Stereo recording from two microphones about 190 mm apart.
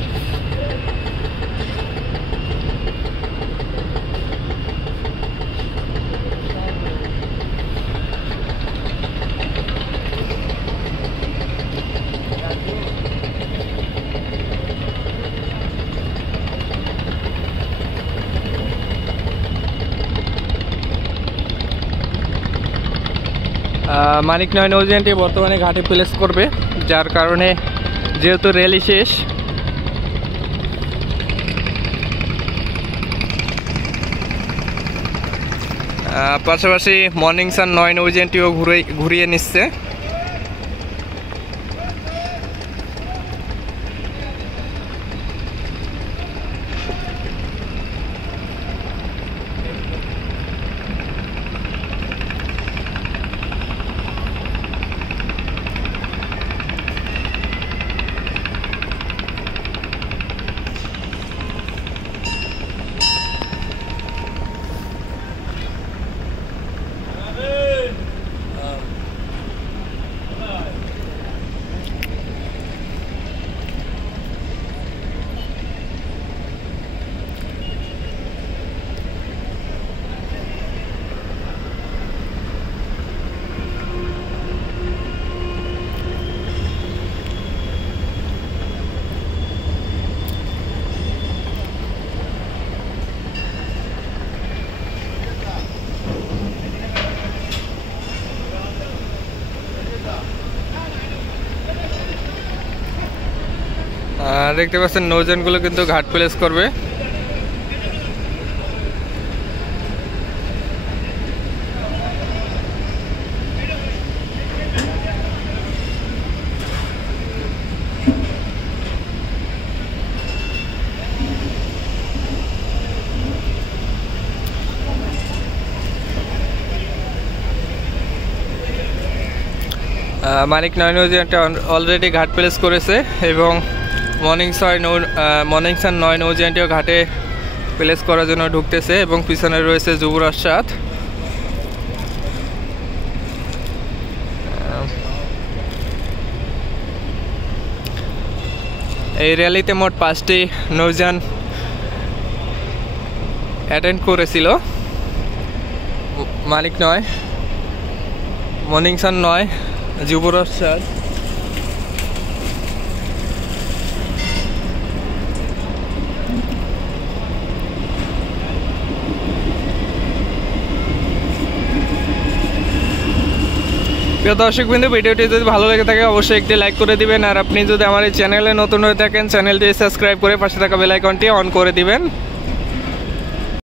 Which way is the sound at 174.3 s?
Centre (ahead or behind).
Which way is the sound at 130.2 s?
5° right (ahead or behind).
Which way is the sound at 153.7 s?
Centre (ahead or behind).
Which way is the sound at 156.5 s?
20° right (ahead or behind).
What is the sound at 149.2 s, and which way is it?
Speech, centre (ahead or behind).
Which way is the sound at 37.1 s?
5° right (ahead or behind).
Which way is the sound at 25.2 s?
35° right (ahead or behind).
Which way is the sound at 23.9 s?
5° right (ahead or behind).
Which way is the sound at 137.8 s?
10° right (ahead or behind).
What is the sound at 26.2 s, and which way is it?
Speech, 10° right (ahead or behind).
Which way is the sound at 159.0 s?
Centre (ahead or behind).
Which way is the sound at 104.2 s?
5° right (ahead or behind).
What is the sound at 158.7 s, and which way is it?
Speech, 10° right (ahead or behind).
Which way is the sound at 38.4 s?
Centre (ahead or behind).